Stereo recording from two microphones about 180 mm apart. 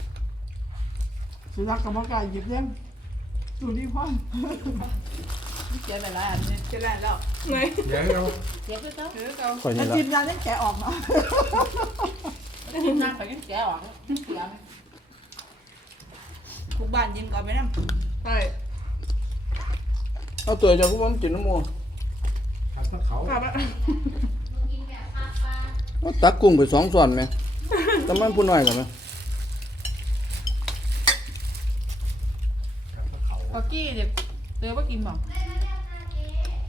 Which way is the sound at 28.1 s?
20° left (ahead or behind).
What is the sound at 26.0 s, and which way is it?
Speech, 25° left (ahead or behind).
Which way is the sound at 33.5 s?
20° right (ahead or behind).